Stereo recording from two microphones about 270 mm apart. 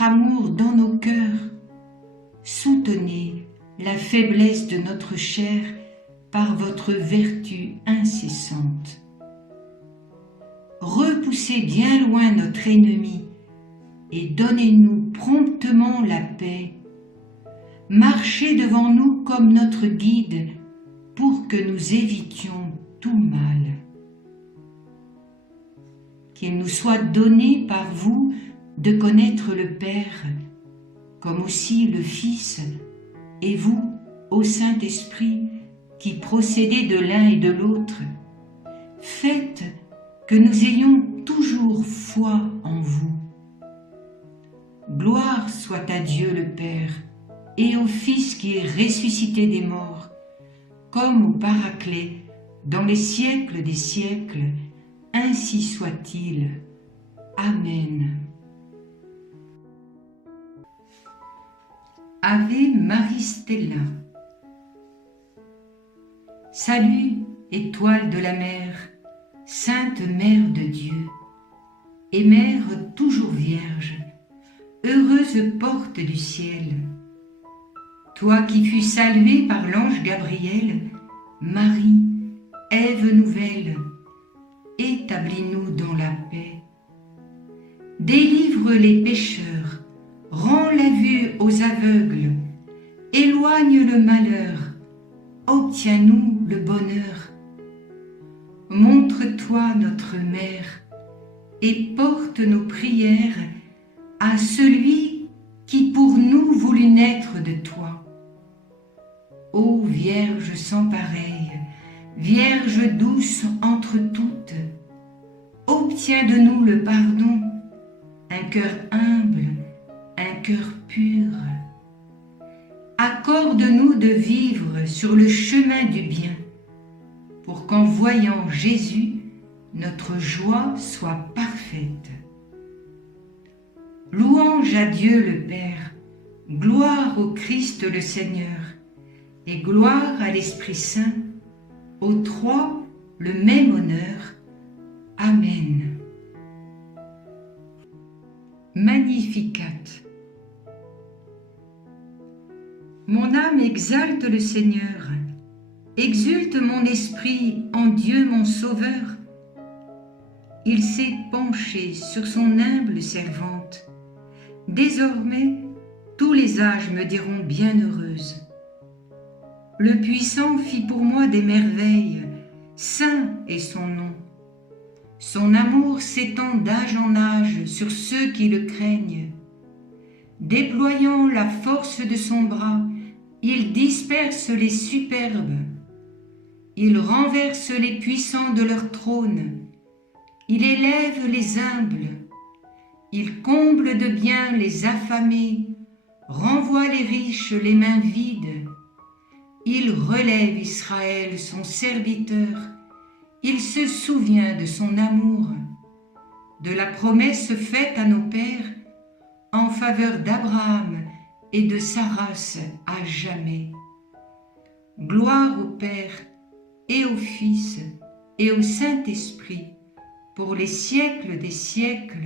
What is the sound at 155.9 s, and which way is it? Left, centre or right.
Speech, right.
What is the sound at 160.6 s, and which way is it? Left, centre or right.
Speech, right.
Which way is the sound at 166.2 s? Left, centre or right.
Right.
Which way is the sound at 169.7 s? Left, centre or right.
Right.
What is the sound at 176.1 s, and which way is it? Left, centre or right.
Speech, right.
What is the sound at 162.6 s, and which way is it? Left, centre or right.
Speech, right.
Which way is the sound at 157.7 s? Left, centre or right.
Right.